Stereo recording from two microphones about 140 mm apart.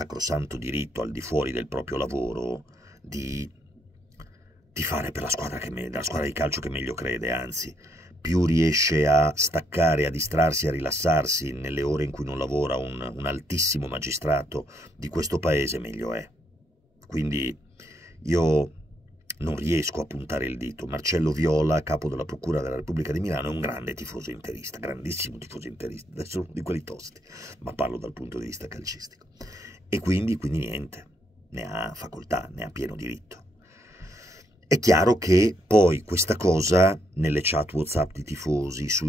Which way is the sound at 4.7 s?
20° right (ahead or behind).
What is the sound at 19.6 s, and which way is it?
Speech, 20° right (ahead or behind).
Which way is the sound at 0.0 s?
25° right (ahead or behind).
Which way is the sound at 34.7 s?
20° right (ahead or behind).